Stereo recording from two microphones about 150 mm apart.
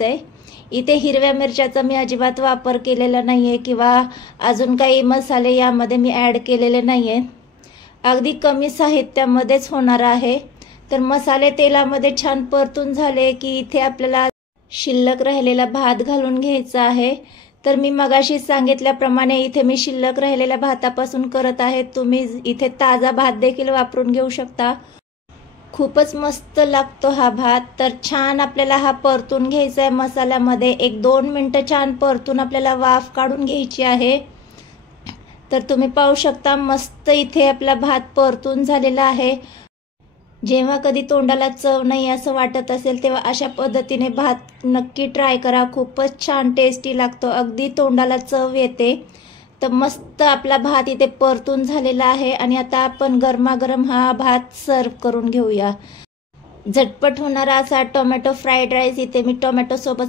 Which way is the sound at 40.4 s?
30° left (ahead or behind).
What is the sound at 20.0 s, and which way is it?
Speech, 30° left (ahead or behind).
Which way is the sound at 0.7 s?
30° left (ahead or behind).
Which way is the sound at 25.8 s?
30° left (ahead or behind).